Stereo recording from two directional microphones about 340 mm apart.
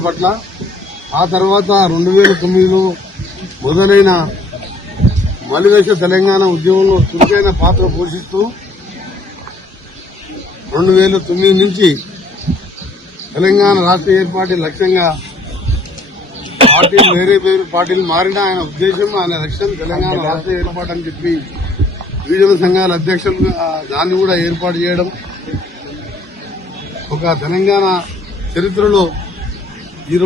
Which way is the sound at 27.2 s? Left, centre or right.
Centre.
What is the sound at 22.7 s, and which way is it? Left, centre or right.
A man's voice, centre.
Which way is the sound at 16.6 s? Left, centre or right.
Centre.